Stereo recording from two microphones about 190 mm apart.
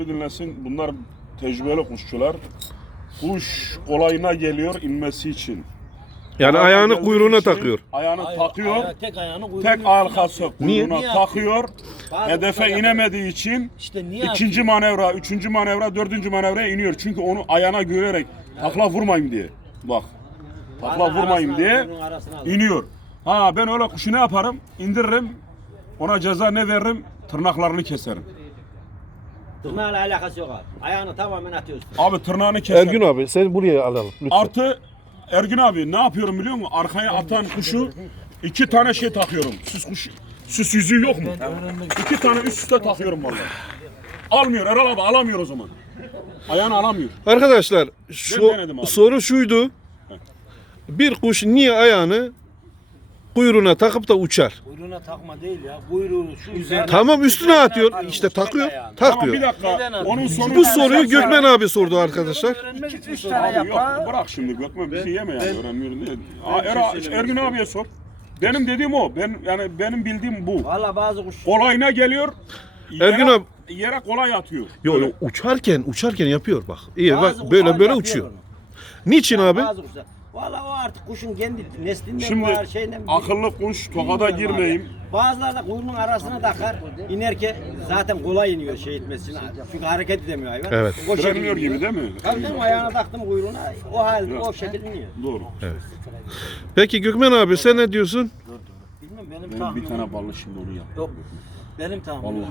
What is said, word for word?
Dinlesin. Bunlar tecrübeli kuşçular. Kuş kolayına geliyor inmesi için. Yani Kolayına ayağını kuyruğuna takıyor. Ayağını Ay, takıyor. Aya, tek ayağını tek arkası kuyruğuna niye? takıyor. Bazı Hedefe inemediği için işte ikinci atıyor? manevra, üçüncü manevra, dördüncü manevraya iniyor. Çünkü onu ayağına görerek takla vurmayayım diye. Bak. Takla vurmayayım diye iniyor. Ha ben öyle kuşu ne yaparım? İndiririm. Ona ceza ne veririm? Tırnaklarını keserim. Tırnağıyla alakası yok abi. Ayağını tamamen atıyorsun. Abi tırnağını keserim. Ergün abi seni buraya alalım lütfen. Artı Ergün abi ne yapıyorum biliyor musun? Arkaya atan kuşu iki tane şey takıyorum. Süs kuş, süs yüzüğü yok mu? İki tane üst üste takıyorum vallahi. Almıyor Erol abi, alamıyor o zaman. Ayağını alamıyor. Arkadaşlar şu soru şuydu. Bir kuş niye ayağını kuyruğuna takıp da uçar? Kuyruğuna takma değil ya. Kuyruğu şu üzerine. Tamam üstüne atıyor. İşte takıyor. Takıyor. Tamam, bir dakika. Onun sonu bu soruyu Gökmen abi sordu arkadaşlar. İki, üç tane abi yok, bırak şimdi Gökmen bir şey yeme yani. Öğrenmiyorum diye. Er, Ergün abiye sor. Benim dediğim o. Ben yani benim bildiğim bu. Vallahi bazı kuş kolayına geliyor. Ergün abi yere kolay atıyor. Yok yok uçarken uçarken yapıyor bak. İyi bak böyle böyle uçuyor. Onu. Niçin yani abi? Vallahi o artık kuşun kendi neslinden şimdi var şeyden. Akıllı kuş tokada girmeyeyim. Bazıları da kuyruğunun arasına takar. İnerken zaten kolay iniyor şey etmesine. Çünkü hareket edemiyor hayvan. Evet. O şekilde gibi değil mi? Tabii canım ayağına taktım kuyruğuna o halde o şekilde iniyor. Doğru. Evet. Peki Gökmen abi sen ne diyorsun? Bilmem benim, benim tahminim. Bir tane ballı şimdi onu yap. Yok. Benim tahminim.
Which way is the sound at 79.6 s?
35° right (ahead or behind).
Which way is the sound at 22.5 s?
20° left (ahead or behind).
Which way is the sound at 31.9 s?
30° left (ahead or behind).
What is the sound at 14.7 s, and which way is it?
A man's voice, 30° left (ahead or behind).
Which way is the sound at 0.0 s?
25° left (ahead or behind).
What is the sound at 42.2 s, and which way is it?
Speech, 60° left (ahead or behind).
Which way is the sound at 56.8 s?
Centre (ahead or behind).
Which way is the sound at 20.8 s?
20° left (ahead or behind).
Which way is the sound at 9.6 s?
25° left (ahead or behind).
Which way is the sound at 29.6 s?
30° right (ahead or behind).